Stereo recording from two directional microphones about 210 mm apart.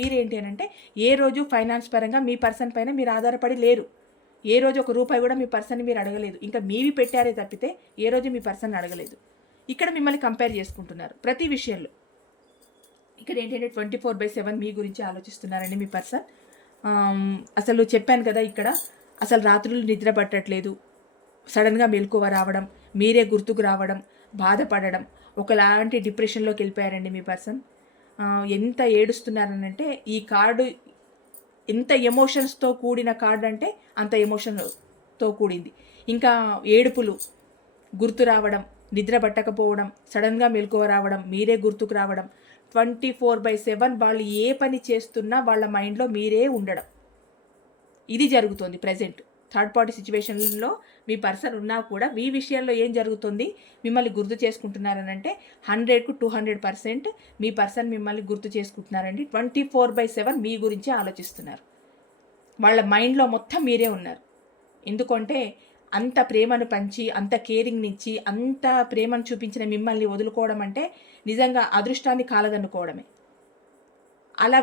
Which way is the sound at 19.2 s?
55° left (ahead or behind).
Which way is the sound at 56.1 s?
55° left (ahead or behind).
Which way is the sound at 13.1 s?
50° left (ahead or behind).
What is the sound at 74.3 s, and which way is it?
Speech, 55° left (ahead or behind).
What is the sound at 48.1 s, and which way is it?
Speech, 55° left (ahead or behind).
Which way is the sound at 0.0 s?
55° left (ahead or behind).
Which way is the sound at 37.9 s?
55° left (ahead or behind).